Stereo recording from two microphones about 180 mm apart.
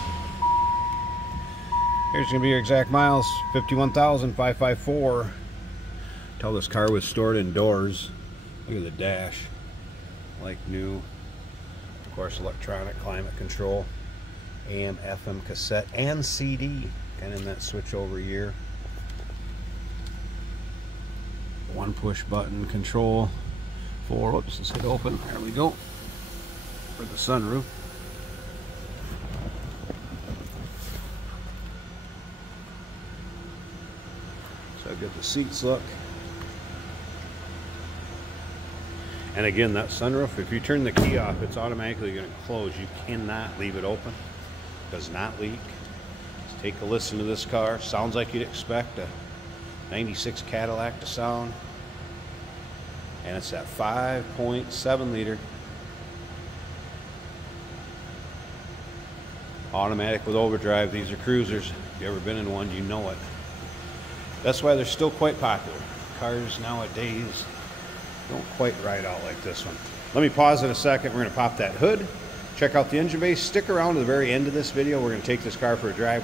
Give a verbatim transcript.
Here's going to be your exact miles, fifty-one thousand five hundred fifty-four. Tell this car was stored indoors. Look at the dash, like new. Of course, electronic climate control, A M F M cassette, and C D, kind of in that switch over year. One push button control for, whoops, let's hit open, there we go, for the sunroof. So how good the seats look. And again, that sunroof, if you turn the key off, it's automatically going to close. You cannot leave it open. It does not leak. Let's take a listen to this car. Sounds like you'd expect a ninety-six Cadillac to sound. And it's that five point seven liter. Automatic with overdrive. These are cruisers. If you've ever been in one, you know it. That's why they're still quite popular. Cars nowadays don't quite ride out like this one. Let me pause in a second. We're going to pop that hood, check out the engine bay, stick around to the very end of this video. We're going to take this car for a drive.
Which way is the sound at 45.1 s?
Centre (ahead or behind).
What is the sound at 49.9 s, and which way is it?
Speech, 5° right (ahead or behind).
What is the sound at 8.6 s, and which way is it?
Speech, 35° left (ahead or behind).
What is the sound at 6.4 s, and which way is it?
Speech, 10° left (ahead or behind).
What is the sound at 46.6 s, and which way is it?
Speech, 5° left (ahead or behind).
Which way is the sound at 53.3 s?
Centre (ahead or behind).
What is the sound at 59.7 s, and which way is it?
Speech, 5° left (ahead or behind).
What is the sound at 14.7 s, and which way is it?
Speech, 20° left (ahead or behind).